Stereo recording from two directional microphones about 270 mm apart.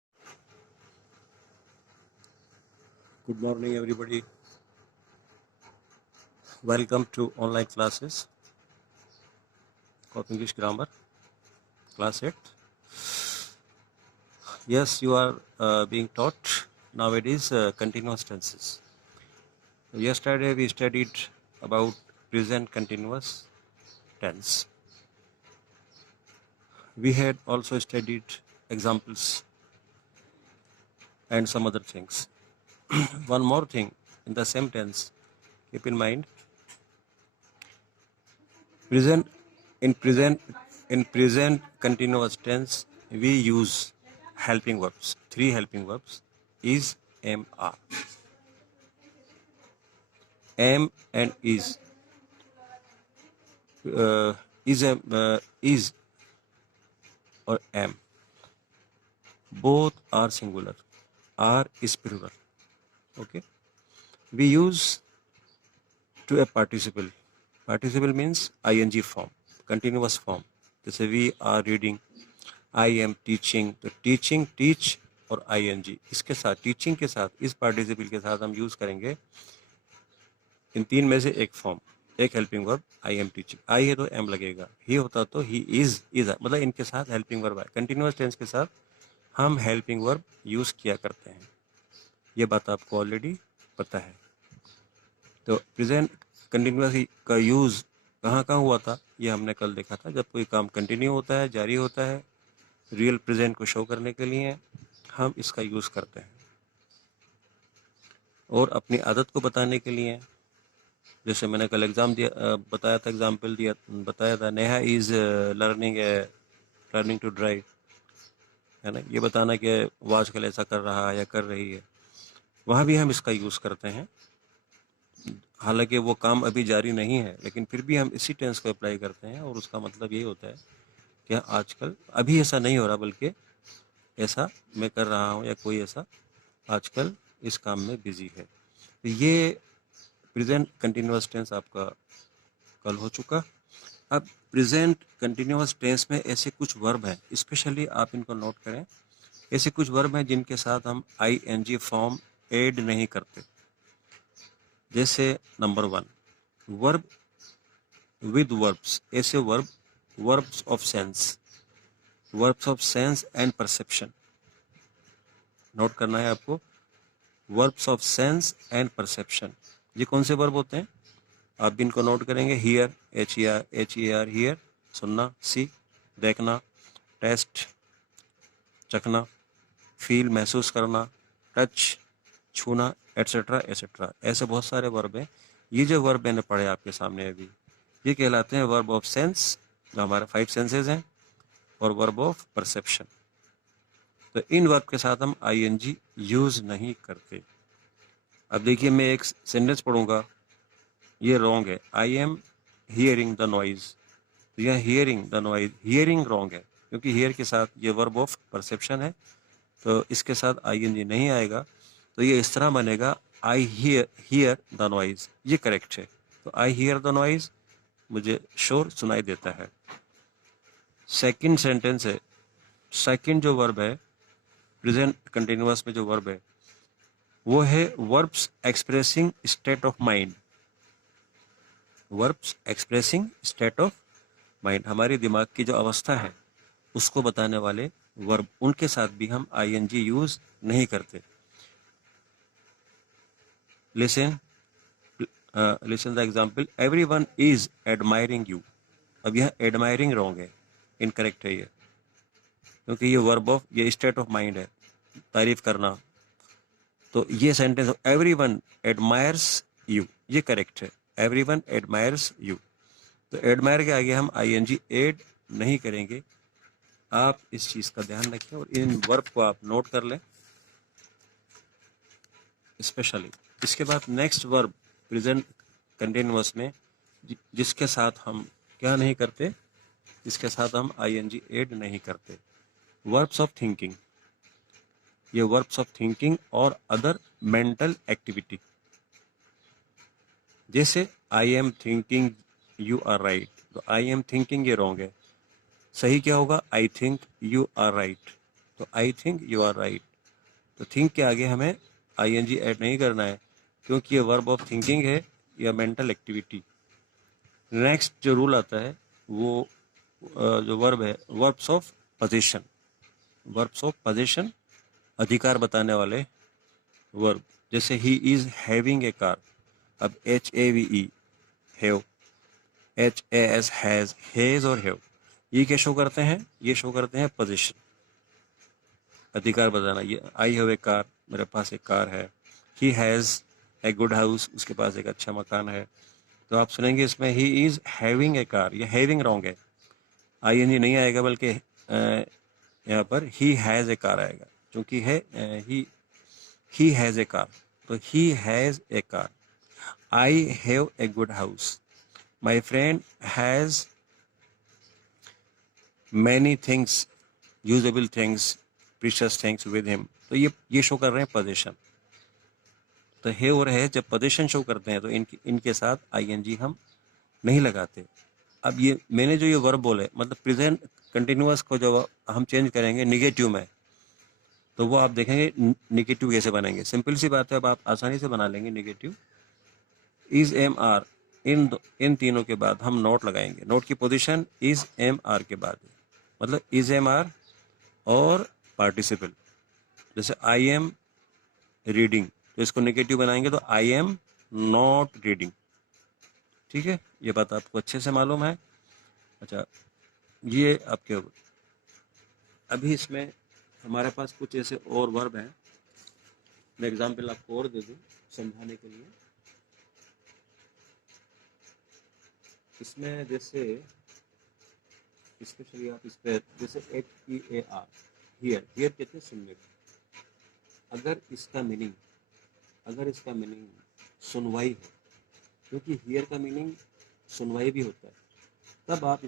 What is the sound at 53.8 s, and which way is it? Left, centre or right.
Speech, centre.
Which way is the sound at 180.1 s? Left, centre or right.
Right.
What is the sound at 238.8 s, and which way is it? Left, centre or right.
Speech, right.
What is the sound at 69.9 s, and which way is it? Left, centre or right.
Speech, right.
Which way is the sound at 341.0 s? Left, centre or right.
Right.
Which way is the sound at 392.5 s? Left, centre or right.
Right.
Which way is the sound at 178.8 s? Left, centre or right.
Right.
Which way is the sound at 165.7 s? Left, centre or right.
Right.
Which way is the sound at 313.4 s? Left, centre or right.
Right.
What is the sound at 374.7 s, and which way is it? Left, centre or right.
Speech, right.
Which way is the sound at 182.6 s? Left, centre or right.
Right.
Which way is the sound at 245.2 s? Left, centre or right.
Right.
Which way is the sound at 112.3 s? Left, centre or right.
Right.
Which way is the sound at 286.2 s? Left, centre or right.
Right.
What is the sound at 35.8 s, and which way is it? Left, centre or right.
Speech, centre.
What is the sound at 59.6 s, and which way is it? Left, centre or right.
Speech, centre.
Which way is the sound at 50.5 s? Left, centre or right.
Centre.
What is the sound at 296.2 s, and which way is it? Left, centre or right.
Speech, right.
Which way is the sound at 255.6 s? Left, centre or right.
Right.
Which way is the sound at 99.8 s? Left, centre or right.
Right.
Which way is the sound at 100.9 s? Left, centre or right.
Right.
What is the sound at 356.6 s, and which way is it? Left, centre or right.
Speech, right.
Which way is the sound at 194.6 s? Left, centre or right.
Right.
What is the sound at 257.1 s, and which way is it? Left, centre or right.
Speech, right.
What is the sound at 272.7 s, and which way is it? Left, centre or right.
Speech, right.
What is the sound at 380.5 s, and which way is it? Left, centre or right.
Speech, right.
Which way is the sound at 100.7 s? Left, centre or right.
Centre.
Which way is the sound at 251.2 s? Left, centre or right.
Right.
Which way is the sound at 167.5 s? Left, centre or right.
Right.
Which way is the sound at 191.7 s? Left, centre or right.
Right.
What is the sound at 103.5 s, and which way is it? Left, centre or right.
Speech, right.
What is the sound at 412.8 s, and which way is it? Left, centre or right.
Speech, right.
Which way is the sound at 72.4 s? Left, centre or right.
Right.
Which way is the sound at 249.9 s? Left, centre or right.
Right.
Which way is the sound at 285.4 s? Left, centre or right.
Right.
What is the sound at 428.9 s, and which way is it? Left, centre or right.
Speech, right.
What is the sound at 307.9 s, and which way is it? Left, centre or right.
Speech, right.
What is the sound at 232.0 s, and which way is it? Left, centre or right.
Speech, right.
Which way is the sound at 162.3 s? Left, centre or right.
Right.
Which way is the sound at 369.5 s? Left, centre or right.
Right.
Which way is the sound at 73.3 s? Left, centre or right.
Right.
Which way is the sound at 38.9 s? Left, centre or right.
Centre.